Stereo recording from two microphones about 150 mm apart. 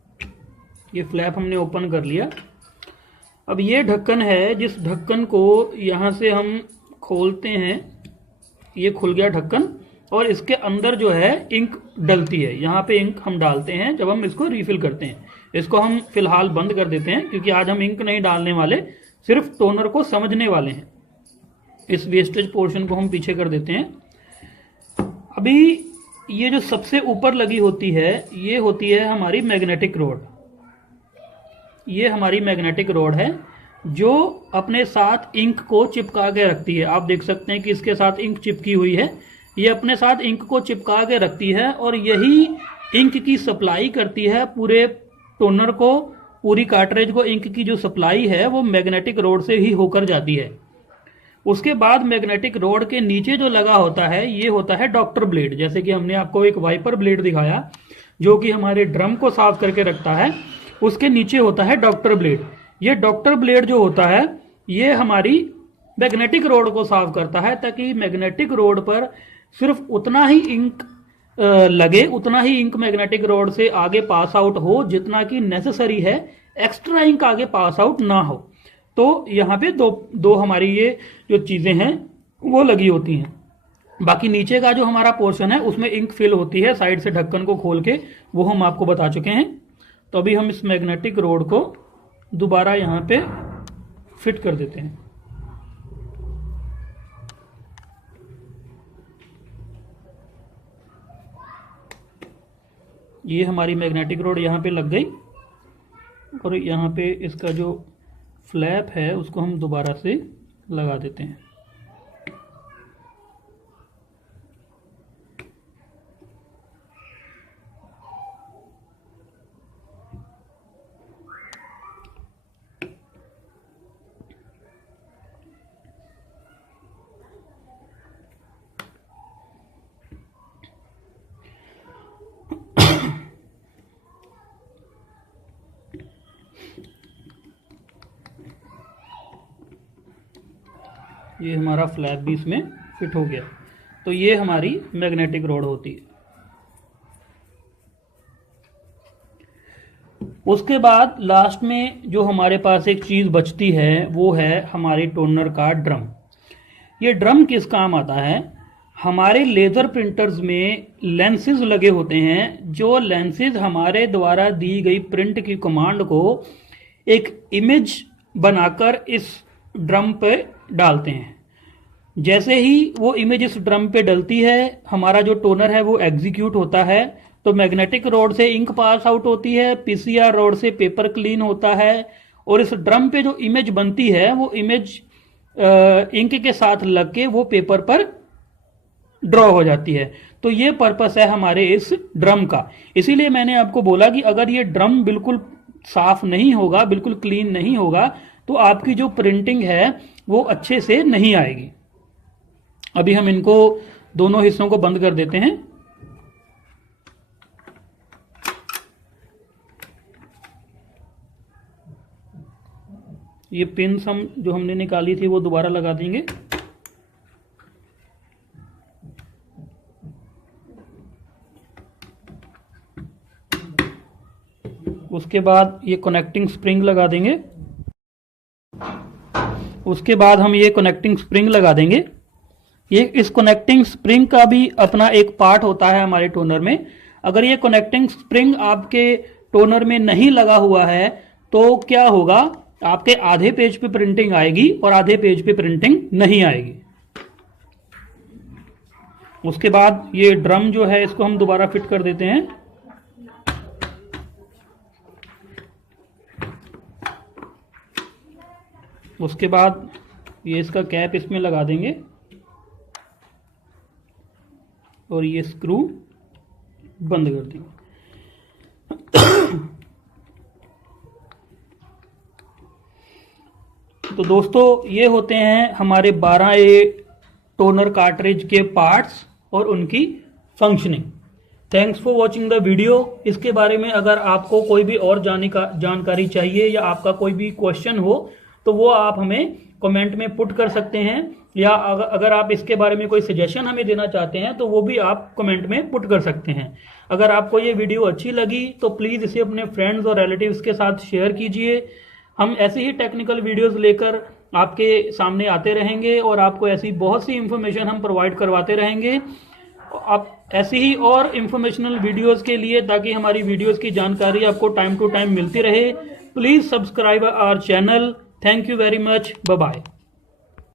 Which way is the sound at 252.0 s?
60° right (ahead or behind).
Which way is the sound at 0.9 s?
60° right (ahead or behind).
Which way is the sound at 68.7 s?
65° right (ahead or behind).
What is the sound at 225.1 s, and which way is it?
Speech, 50° right (ahead or behind).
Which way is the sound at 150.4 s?
45° right (ahead or behind).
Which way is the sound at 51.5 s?
65° right (ahead or behind).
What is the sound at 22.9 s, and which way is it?
Speech, 55° right (ahead or behind).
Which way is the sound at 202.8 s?
60° right (ahead or behind).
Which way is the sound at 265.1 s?
60° right (ahead or behind).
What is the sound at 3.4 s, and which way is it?
Speech, 60° right (ahead or behind).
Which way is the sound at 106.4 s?
55° right (ahead or behind).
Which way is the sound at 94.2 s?
55° right (ahead or behind).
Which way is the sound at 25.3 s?
65° right (ahead or behind).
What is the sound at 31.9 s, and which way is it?
Speech, 65° right (ahead or behind).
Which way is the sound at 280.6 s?
40° right (ahead or behind).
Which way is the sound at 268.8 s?
60° right (ahead or behind).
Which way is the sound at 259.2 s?
55° right (ahead or behind).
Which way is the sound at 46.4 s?
65° right (ahead or behind).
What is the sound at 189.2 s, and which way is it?
Speech, 55° right (ahead or behind).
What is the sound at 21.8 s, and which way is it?
Speech, 60° right (ahead or behind).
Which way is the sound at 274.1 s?
55° right (ahead or behind).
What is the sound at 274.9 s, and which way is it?
Speech, 55° right (ahead or behind).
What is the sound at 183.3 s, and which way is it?
Speech, 55° right (ahead or behind).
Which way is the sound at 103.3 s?
55° right (ahead or behind).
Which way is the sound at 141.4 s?
60° right (ahead or behind).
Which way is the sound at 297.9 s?
50° right (ahead or behind).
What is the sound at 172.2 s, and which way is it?
Speech, 60° right (ahead or behind).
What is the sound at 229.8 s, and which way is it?
Speech, 60° right (ahead or behind).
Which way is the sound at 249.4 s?
55° right (ahead or behind).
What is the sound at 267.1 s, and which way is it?
Speech, 60° right (ahead or behind).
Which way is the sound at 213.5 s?
60° right (ahead or behind).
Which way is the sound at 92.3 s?
55° right (ahead or behind).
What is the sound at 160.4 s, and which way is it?
Speech, 60° right (ahead or behind).